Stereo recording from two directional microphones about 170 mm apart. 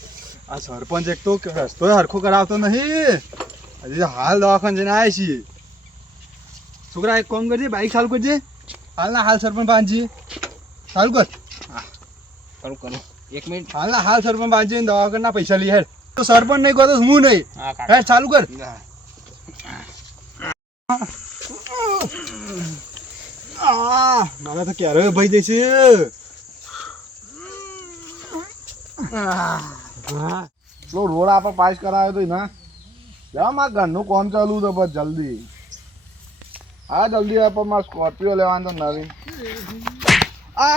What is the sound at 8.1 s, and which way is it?
Speech, 25° right (ahead or behind).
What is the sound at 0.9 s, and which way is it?
Speech, 15° right (ahead or behind).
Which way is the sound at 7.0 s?
15° right (ahead or behind).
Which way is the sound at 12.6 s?
15° right (ahead or behind).